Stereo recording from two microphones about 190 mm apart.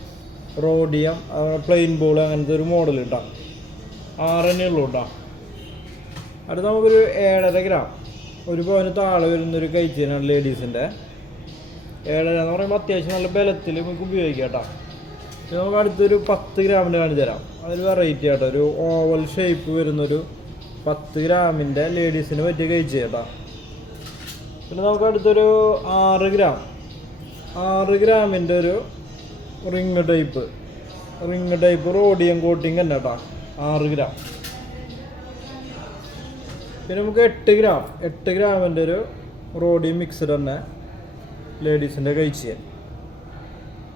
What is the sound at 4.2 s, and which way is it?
A man's voice, 40° left (ahead or behind).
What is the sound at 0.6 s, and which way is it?
A man's voice, 25° left (ahead or behind).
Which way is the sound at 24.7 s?
35° left (ahead or behind).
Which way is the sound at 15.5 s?
30° left (ahead or behind).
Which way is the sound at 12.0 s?
30° left (ahead or behind).